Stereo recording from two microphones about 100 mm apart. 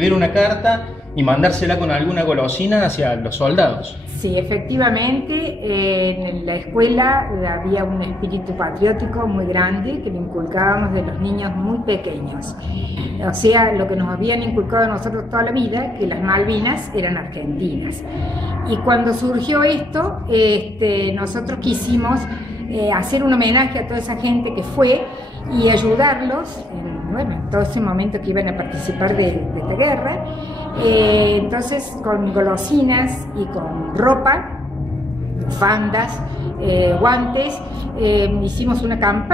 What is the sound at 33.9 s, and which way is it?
A woman's voice, 45° right (ahead or behind).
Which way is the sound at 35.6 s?
40° right (ahead or behind).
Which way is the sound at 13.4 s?
45° right (ahead or behind).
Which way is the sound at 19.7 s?
45° right (ahead or behind).